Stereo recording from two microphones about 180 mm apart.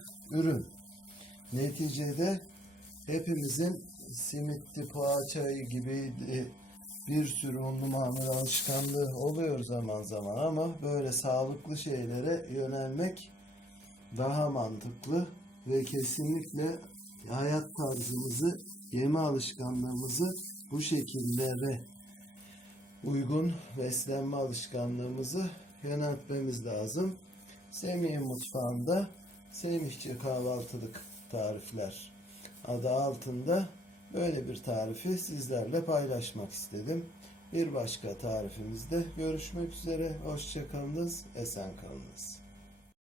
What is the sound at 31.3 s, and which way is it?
Speech, 35° left (ahead or behind).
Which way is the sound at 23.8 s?
40° left (ahead or behind).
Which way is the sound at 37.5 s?
35° left (ahead or behind).